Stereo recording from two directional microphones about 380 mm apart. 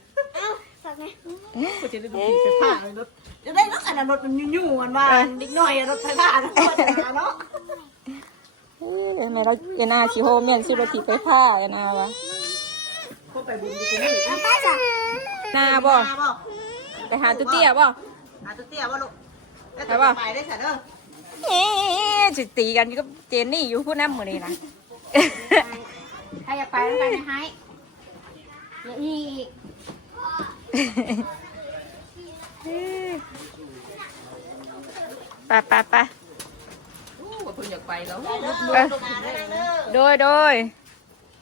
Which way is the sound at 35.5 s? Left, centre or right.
Left.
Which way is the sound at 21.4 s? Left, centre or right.
Centre.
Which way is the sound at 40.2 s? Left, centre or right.
Centre.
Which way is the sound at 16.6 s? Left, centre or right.
Centre.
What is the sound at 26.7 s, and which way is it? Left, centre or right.
A woman's voice, centre.